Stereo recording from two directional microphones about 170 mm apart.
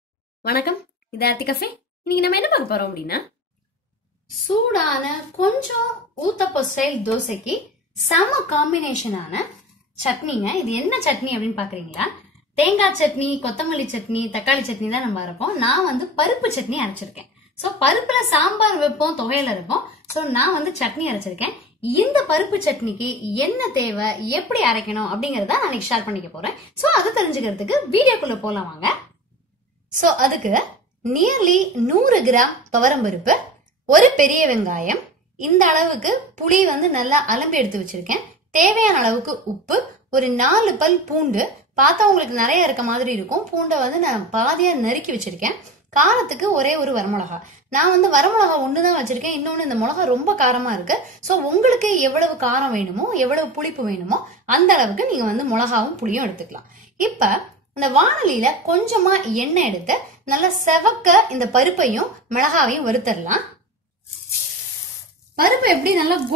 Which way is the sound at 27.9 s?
30° left (ahead or behind).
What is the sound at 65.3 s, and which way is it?
A woman's voice, 60° right (ahead or behind).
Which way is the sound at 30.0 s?
50° right (ahead or behind).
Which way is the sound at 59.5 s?
50° right (ahead or behind).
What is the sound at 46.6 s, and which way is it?
A woman's voice, 45° right (ahead or behind).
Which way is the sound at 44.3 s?
45° right (ahead or behind).